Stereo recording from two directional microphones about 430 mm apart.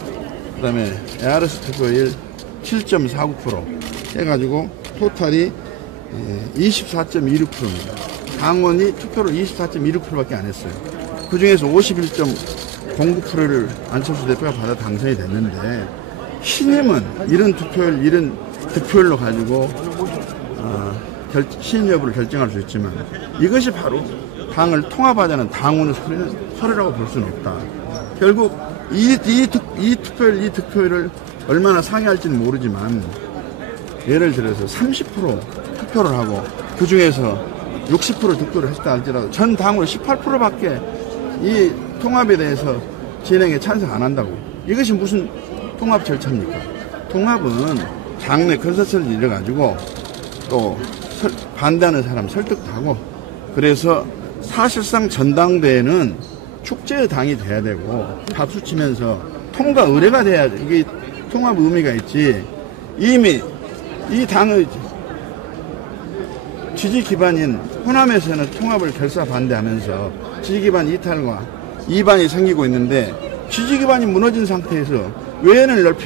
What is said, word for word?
그 다음에 에아로스 특허일 칠 점 사구 퍼센트 해가지고 토탈이 이십사 점 일육 퍼센트입니다. 강원이 투표를 이십사 점 일육 퍼센트밖에 안 했어요. 그 중에서 오십일 점 공구 퍼센트를 안철수 대표가 받아 당선이 됐는데, 신임은 이런 투표율, 이런 득표율로 가지고 어, 결, 신임 여부를 결정할 수 있지만, 이것이 바로 당을 통합하자는 당원의 소리는, 소리라고 볼 수는 없다. 결국 이, 이, 득, 이 투표율, 이 득표율을 얼마나 상회할지는 모르지만, 예를 들어서 삼십 퍼센트 투표를 하고 그 중에서 육십 퍼센트 득표를 했다 할지라도 전 당으로 십팔 퍼센트밖에 이 통합에 대해서 진행에 찬성 안 한다고. 이것이 무슨 통합 절차입니까? 통합은 장내 컨센서스를 이뤄가지고 또 반대하는 사람 설득도 하고, 그래서 사실상 전당대회는 축제의 당이 돼야 되고 박수 치면서 통과 의례가 돼야 돼. 이게 통합 의미가 있지. 이미 이 당의 지지 기반인 호남에서는 통합을 결사 반대하면서 지지 기반 이탈과 이반이 생기고 있는데, 지지 기반이 무너진 상태에서 외연을 넓히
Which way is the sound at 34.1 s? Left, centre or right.
Left.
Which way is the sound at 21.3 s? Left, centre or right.
Left.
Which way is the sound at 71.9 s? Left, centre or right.
Centre.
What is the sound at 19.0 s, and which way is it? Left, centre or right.
Speech, left.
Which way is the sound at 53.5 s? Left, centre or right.
Centre.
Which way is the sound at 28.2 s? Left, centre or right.
Left.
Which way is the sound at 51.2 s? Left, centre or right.
Centre.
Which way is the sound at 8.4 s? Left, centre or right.
Left.